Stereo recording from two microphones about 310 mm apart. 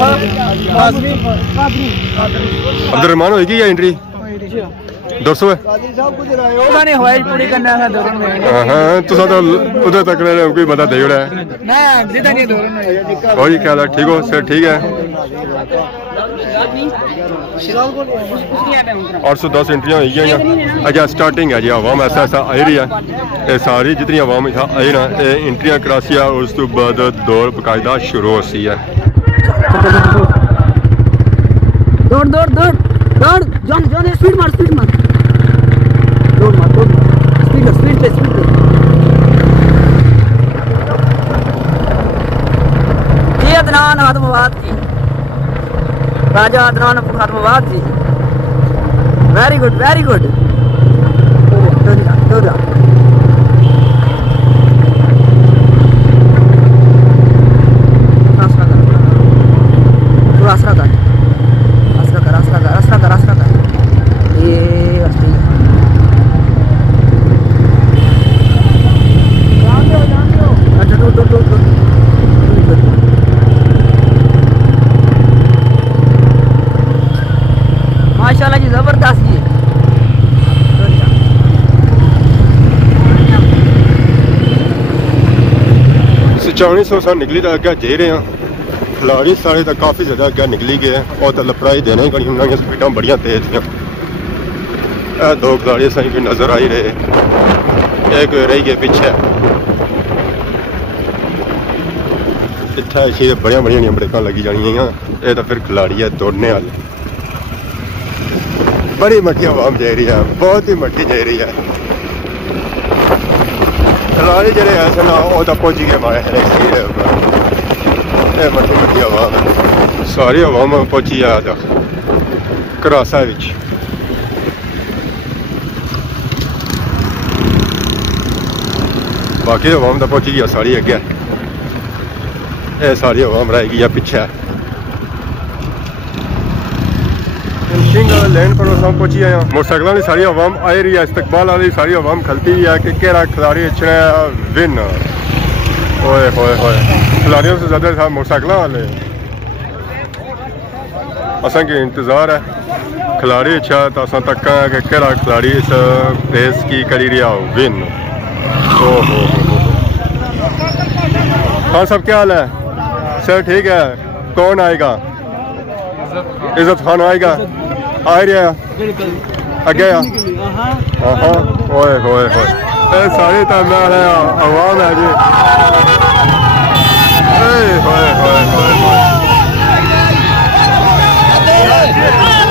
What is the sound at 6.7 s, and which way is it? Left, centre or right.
A man's voice, centre.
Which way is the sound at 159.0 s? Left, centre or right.
Right.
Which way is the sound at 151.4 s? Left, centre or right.
Centre.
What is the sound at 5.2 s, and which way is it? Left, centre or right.
A man's voice, centre.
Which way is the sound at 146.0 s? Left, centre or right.
Centre.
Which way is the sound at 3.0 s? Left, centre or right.
Centre.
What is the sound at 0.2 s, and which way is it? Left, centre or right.
Speech, right.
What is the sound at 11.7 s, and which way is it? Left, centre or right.
A man's voice, right.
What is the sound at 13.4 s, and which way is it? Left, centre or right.
A man's voice, centre.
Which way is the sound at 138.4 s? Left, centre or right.
Centre.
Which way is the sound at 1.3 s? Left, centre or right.
Right.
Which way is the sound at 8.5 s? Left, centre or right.
Centre.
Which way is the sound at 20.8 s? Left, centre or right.
Centre.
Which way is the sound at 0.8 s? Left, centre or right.
Centre.